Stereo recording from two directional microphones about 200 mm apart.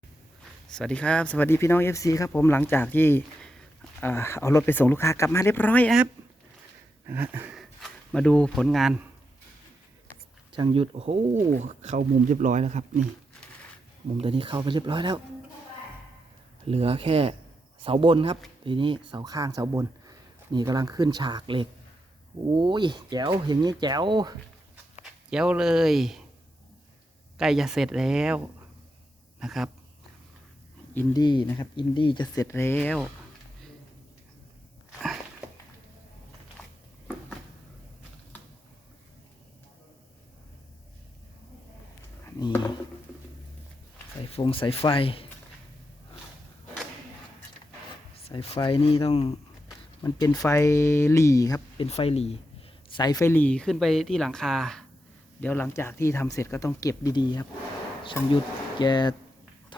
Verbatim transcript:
สวัสดีครับสวัสดีพี่น้อง เอฟ ซี ครับผมหลังจากที่เอารถไปส่งลูกค้ากลับมาเรียบร้อยนะครับนะมาดูผลงานช่างยุทธโอ้โหเข้ามุมเรียบร้อยแล้วครับนี่มุมตัวนี้เข้าไปเรียบร้อยแล้วเหลือแค่เสาบนครับทีนี้เสาข้างเสาบนนี่กำลังขึ้นฉากเหล็กโอ้ยแจ๋วอย่างนี้แจ๋วแจ๋วเลยใกล้จะเสร็จแล้วนะครับอินดี้นะครับอินดี้จะเสร็จแล้วนี่สายฟงสายไฟสายไฟนี่ต้องมันเป็นไฟหลีครับเป็นไฟหลีสายไฟหลีขึ้นไปที่หลังคาเดี๋ยวหลังจากที่ทำเสร็จก็ต้องเก็บดีๆครับช่างยุทธแกถ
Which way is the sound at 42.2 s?
15° left (ahead or behind).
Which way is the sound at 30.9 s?
20° left (ahead or behind).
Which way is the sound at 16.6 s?
30° right (ahead or behind).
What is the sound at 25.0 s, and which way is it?
Speech, 5° right (ahead or behind).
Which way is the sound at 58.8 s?
20° left (ahead or behind).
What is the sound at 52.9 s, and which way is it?
Speech, 20° left (ahead or behind).